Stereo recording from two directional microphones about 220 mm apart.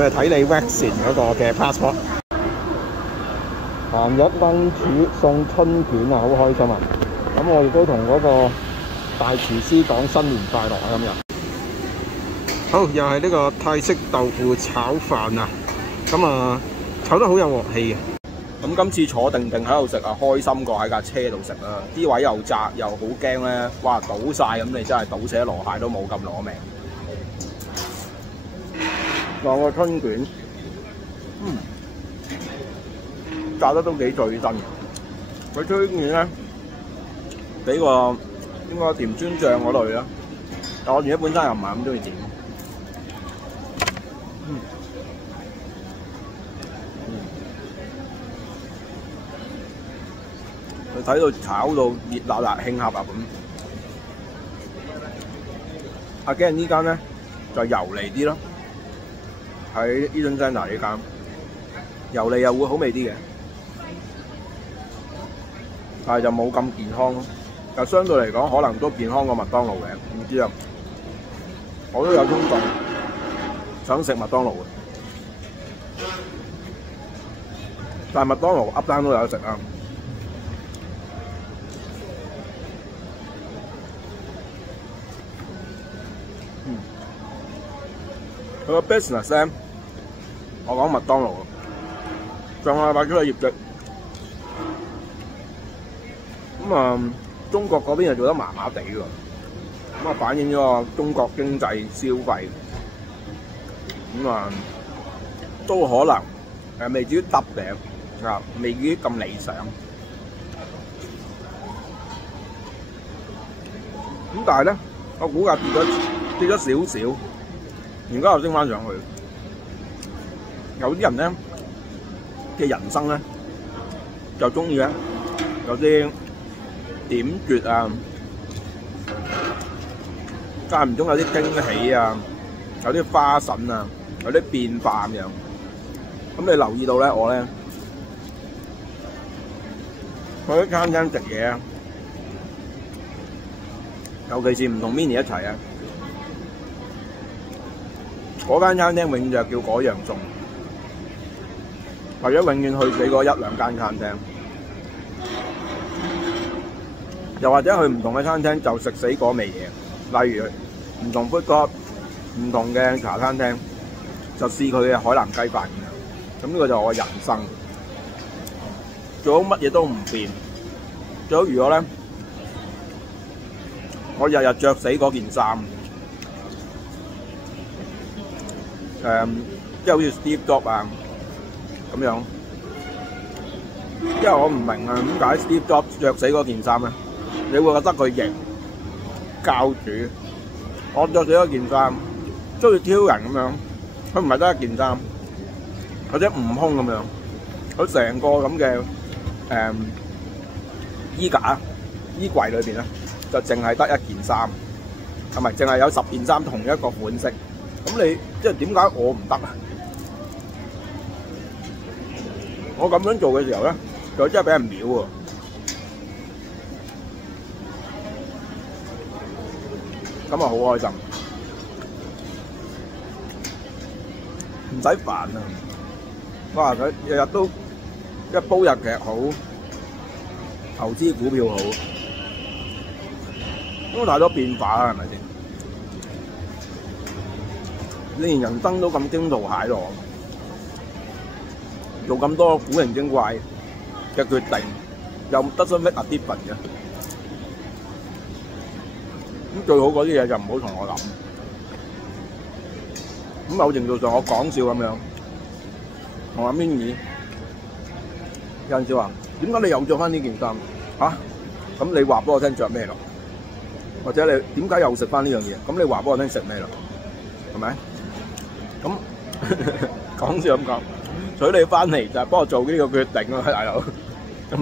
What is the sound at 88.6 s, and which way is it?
Speech, 5° left (ahead or behind).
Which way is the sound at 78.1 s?
5° left (ahead or behind).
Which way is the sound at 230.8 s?
10° left (ahead or behind).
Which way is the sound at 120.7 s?
5° left (ahead or behind).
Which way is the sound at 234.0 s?
5° left (ahead or behind).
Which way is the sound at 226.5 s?
10° left (ahead or behind).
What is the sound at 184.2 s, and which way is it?
Speech, 5° left (ahead or behind).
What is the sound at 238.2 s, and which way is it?
Speech, 5° left (ahead or behind).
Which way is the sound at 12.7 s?
Centre (ahead or behind).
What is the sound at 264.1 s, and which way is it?
Speech, 10° left (ahead or behind).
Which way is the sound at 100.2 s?
5° left (ahead or behind).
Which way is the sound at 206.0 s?
5° left (ahead or behind).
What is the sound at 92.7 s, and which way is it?
Speech, 5° left (ahead or behind).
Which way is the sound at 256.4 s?
5° left (ahead or behind).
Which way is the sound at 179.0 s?
5° left (ahead or behind).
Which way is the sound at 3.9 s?
25° left (ahead or behind).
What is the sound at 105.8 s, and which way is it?
Speech, 5° left (ahead or behind).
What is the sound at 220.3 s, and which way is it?
Speech, 5° left (ahead or behind).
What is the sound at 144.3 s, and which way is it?
Speech, 10° left (ahead or behind).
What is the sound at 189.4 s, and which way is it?
Speech, 5° left (ahead or behind).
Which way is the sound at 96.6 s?
10° left (ahead or behind).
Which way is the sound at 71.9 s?
Centre (ahead or behind).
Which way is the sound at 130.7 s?
5° left (ahead or behind).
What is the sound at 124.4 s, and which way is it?
A man's voice, 5° left (ahead or behind).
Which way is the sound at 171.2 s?
5° left (ahead or behind).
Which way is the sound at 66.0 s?
5° left (ahead or behind).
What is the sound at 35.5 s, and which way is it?
Speech, 10° left (ahead or behind).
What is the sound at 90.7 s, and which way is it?
Speech, 5° left (ahead or behind).